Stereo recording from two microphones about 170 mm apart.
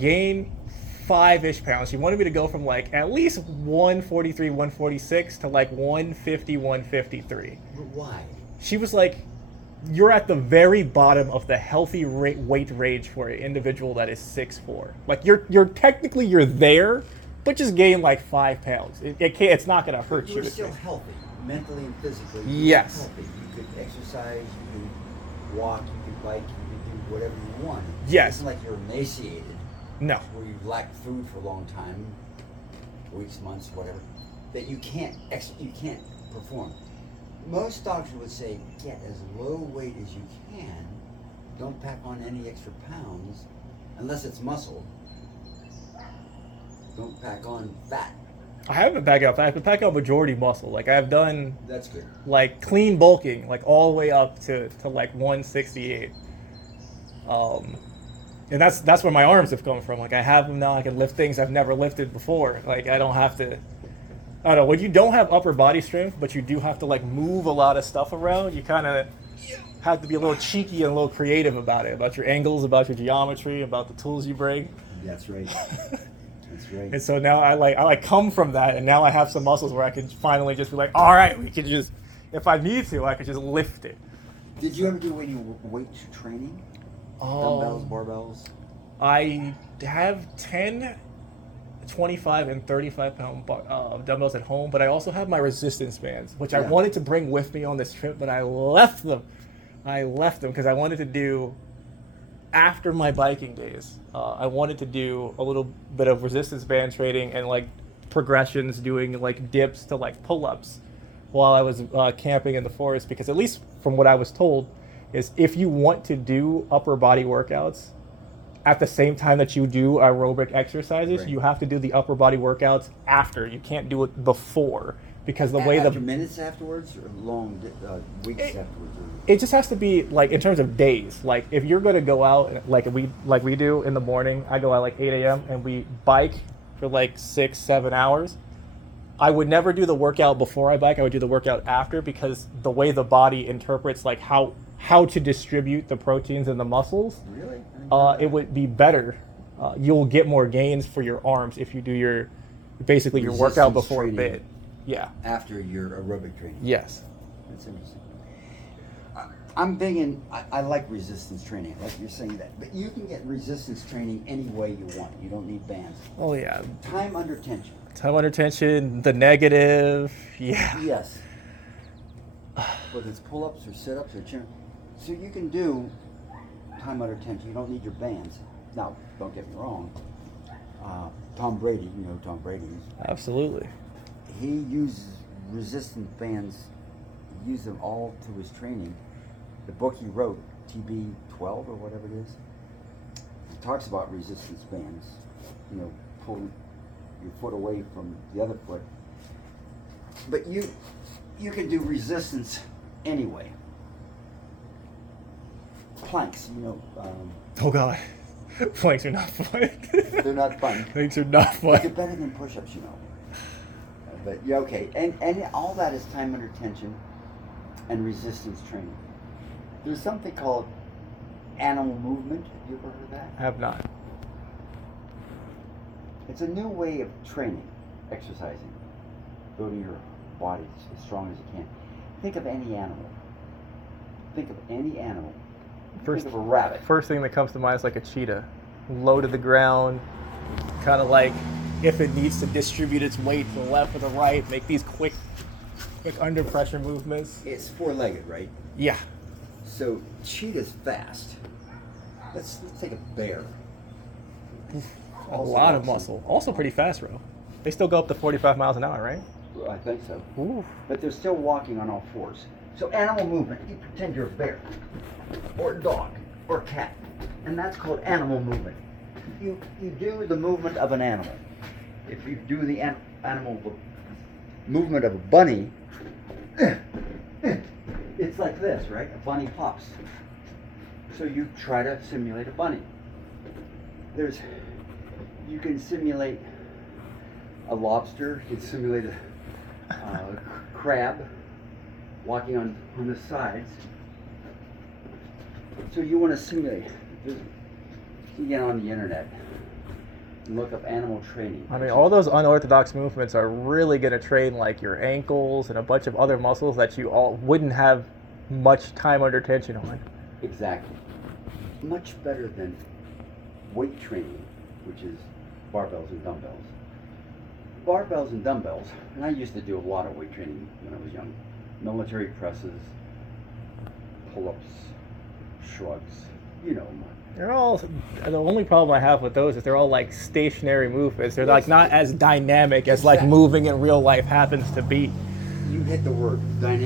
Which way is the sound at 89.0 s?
65° right (ahead or behind).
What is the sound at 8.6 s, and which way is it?
Speech, 70° right (ahead or behind).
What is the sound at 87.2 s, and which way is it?
Speech, 65° right (ahead or behind).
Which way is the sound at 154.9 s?
30° right (ahead or behind).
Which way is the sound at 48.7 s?
70° right (ahead or behind).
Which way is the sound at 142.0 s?
5° right (ahead or behind).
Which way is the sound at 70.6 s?
40° right (ahead or behind).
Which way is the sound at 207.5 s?
70° right (ahead or behind).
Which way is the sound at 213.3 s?
70° right (ahead or behind).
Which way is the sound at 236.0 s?
90° right.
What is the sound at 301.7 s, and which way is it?
Speech, 90° right.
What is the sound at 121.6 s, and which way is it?
Speech, 55° right (ahead or behind).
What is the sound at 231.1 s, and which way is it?
Speech, centre (ahead or behind).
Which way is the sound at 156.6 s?
65° right (ahead or behind).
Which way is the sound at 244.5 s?
70° right (ahead or behind).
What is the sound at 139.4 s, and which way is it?
A man's voice, 10° right (ahead or behind).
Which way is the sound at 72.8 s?
55° right (ahead or behind).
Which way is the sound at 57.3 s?
60° right (ahead or behind).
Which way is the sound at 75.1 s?
50° right (ahead or behind).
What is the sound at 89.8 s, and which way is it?
A woman's voice, 65° right (ahead or behind).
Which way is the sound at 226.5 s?
15° right (ahead or behind).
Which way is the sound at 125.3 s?
60° right (ahead or behind).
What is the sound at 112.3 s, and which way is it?
Speech, 60° right (ahead or behind).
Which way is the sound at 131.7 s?
45° right (ahead or behind).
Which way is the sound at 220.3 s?
40° right (ahead or behind).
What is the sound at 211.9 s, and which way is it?
A man's voice, 30° right (ahead or behind).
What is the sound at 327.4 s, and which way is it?
Speech, 90° right.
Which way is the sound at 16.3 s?
40° right (ahead or behind).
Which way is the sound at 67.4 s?
25° right (ahead or behind).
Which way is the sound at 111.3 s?
55° right (ahead or behind).